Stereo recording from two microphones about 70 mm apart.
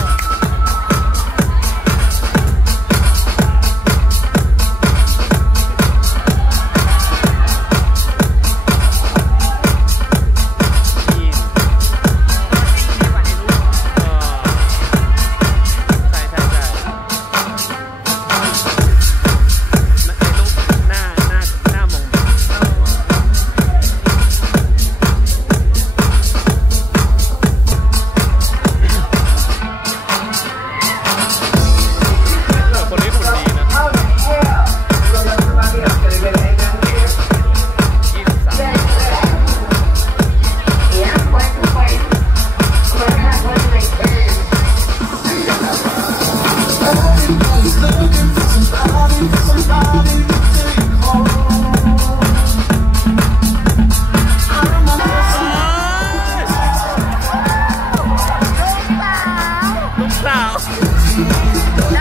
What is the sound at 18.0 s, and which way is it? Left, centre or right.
Music, right.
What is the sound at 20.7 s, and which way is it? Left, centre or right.
Music, right.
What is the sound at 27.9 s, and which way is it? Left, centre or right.
Music, right.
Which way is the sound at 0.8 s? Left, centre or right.
Right.